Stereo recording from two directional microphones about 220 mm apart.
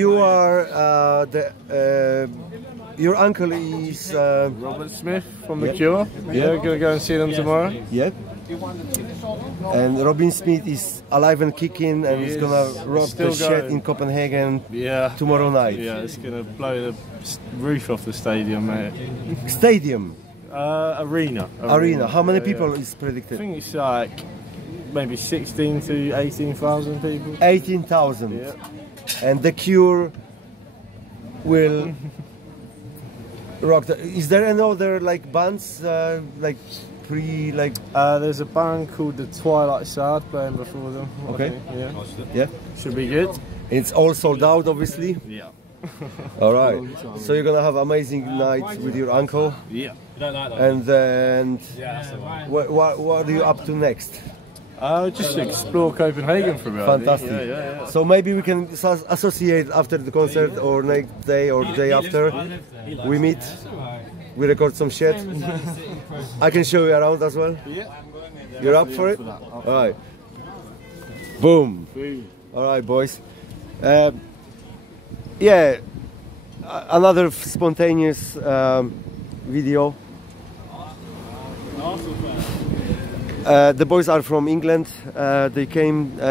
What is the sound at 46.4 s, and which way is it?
Speech, 45° right (ahead or behind).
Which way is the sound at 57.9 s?
35° right (ahead or behind).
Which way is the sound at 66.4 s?
50° right (ahead or behind).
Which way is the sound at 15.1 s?
45° right (ahead or behind).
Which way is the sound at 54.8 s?
Centre (ahead or behind).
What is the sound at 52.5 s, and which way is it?
Speech, 45° right (ahead or behind).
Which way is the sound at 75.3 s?
5° right (ahead or behind).